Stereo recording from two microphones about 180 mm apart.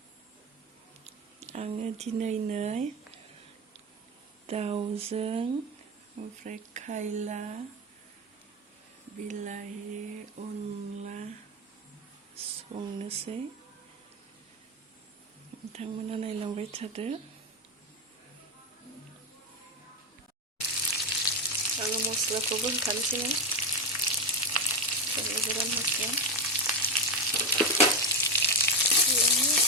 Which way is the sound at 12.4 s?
35° right (ahead or behind).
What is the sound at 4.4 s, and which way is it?
Speech, 35° right (ahead or behind).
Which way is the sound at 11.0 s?
40° right (ahead or behind).